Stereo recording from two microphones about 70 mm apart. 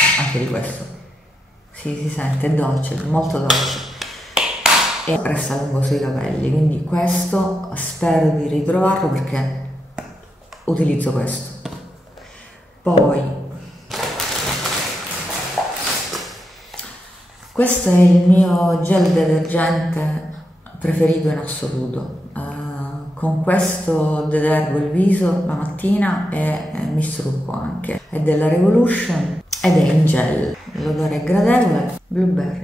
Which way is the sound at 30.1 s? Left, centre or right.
Left.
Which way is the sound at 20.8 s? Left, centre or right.
Left.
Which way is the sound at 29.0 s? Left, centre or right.
Centre.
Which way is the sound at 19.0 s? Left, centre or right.
Centre.